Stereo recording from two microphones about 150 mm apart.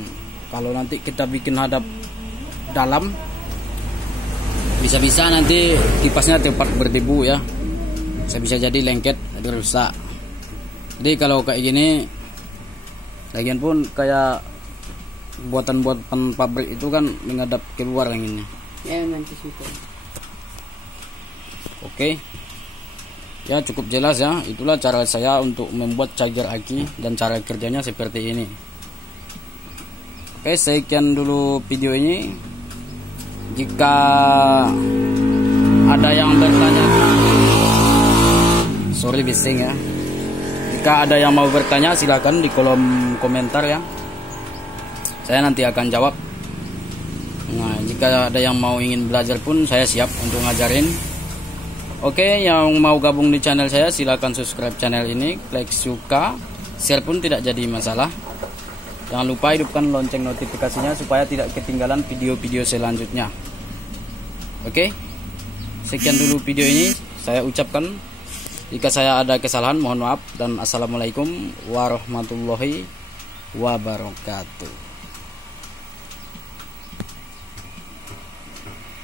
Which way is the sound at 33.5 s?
10° left (ahead or behind).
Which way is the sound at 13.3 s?
20° left (ahead or behind).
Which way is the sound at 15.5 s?
20° left (ahead or behind).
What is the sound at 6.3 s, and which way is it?
Speech, 20° left (ahead or behind).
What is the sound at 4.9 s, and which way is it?
Speech, 35° left (ahead or behind).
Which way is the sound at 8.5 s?
30° left (ahead or behind).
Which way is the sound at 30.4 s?
20° left (ahead or behind).